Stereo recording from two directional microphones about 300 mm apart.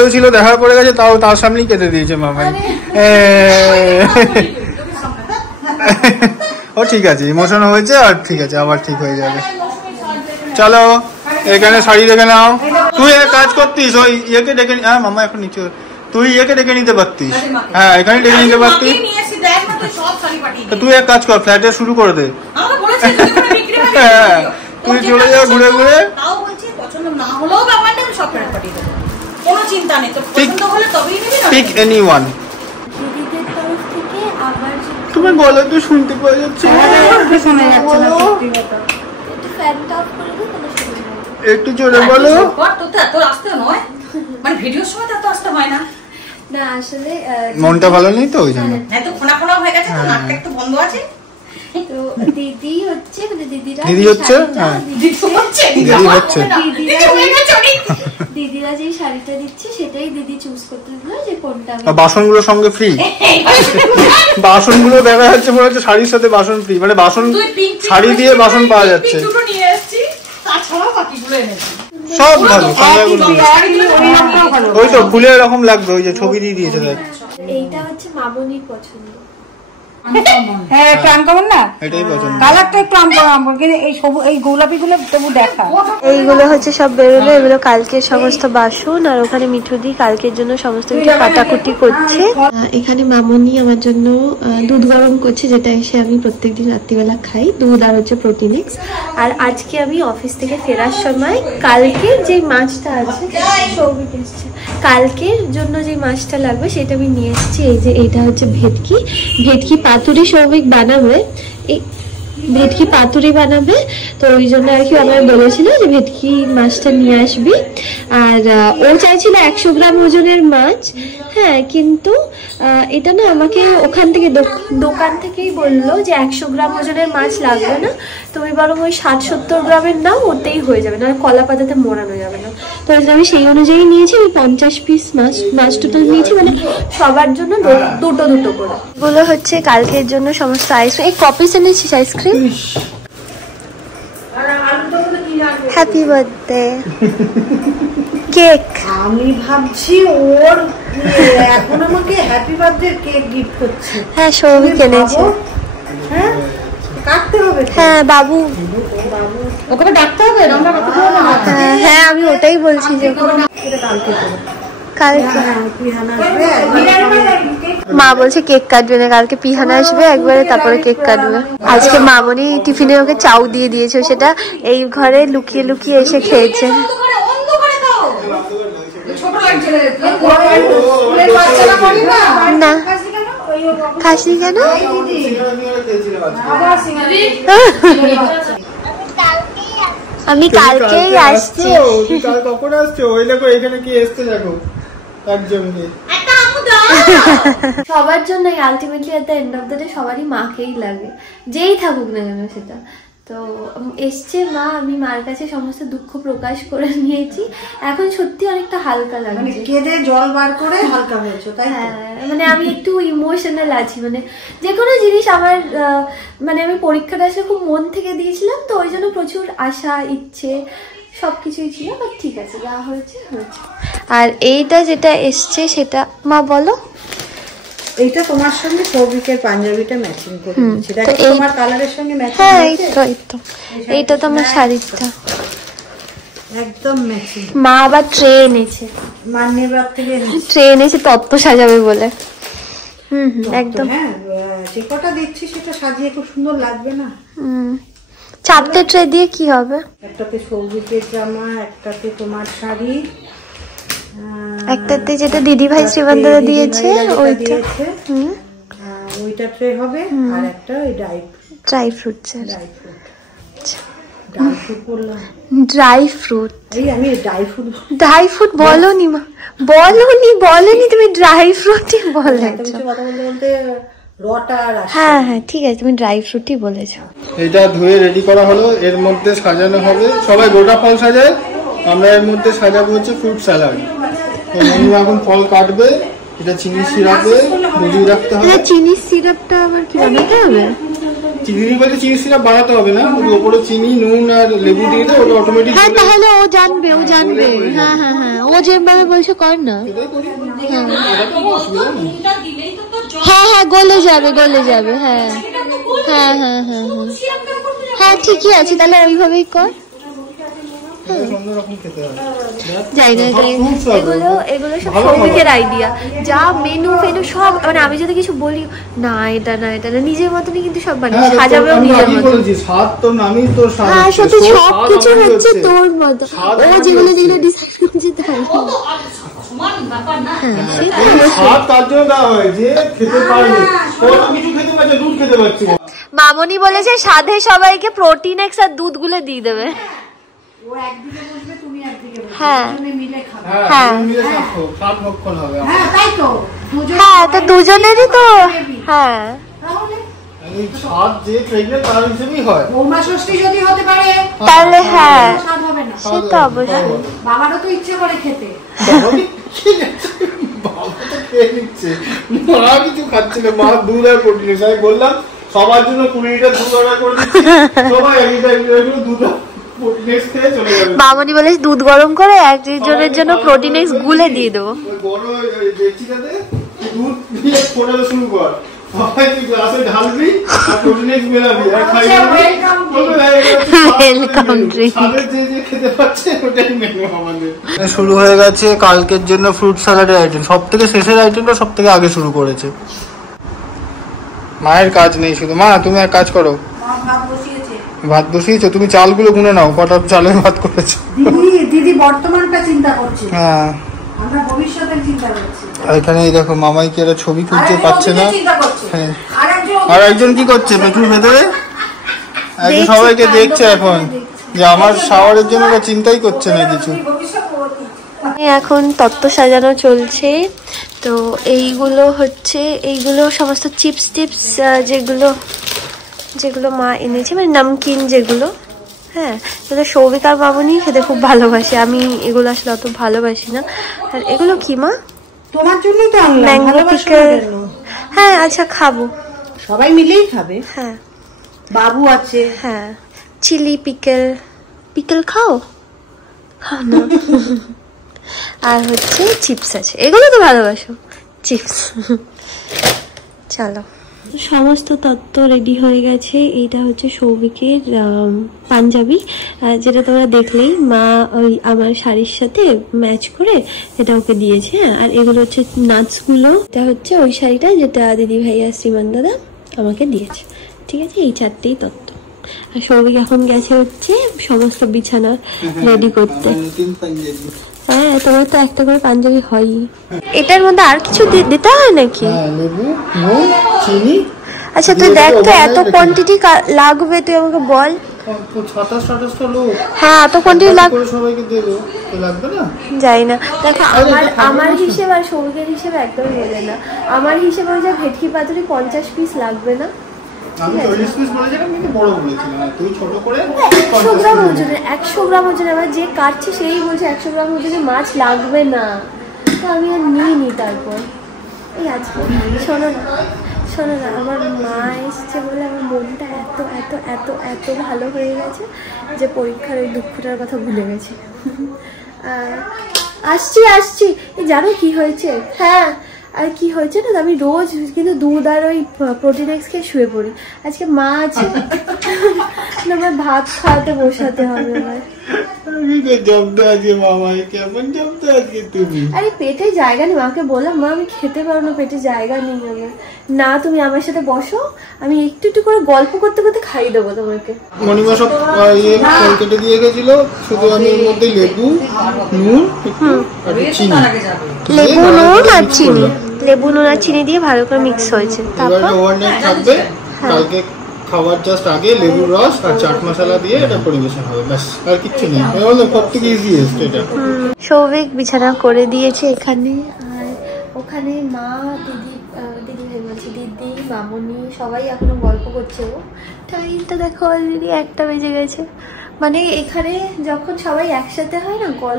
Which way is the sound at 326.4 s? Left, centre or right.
Centre.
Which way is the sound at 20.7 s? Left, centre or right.
Centre.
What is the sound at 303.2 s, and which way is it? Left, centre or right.
Child singing, centre.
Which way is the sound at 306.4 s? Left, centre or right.
Left.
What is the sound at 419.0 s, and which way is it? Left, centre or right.
Speech, centre.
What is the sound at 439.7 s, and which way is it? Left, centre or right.
Speech, right.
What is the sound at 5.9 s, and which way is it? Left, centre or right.
Speech, centre.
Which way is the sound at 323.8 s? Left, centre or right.
Centre.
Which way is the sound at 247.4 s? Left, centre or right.
Centre.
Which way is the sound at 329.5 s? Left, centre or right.
Centre.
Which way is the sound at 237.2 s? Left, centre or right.
Centre.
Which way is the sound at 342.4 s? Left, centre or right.
Centre.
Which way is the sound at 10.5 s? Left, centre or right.
Centre.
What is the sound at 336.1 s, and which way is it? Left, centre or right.
A woman's voice, centre.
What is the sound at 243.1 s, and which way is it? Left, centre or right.
Speech, centre.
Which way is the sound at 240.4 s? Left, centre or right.
Centre.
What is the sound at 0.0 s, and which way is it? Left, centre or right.
A man's voice, centre.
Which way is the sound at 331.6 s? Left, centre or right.
Centre.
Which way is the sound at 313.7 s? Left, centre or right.
Centre.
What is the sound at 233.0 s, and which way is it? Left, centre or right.
Speech, centre.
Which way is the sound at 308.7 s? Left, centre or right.
Centre.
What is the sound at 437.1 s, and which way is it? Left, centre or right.
Speech, centre.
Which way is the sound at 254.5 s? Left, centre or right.
Centre.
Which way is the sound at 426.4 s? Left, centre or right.
Centre.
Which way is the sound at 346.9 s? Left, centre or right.
Centre.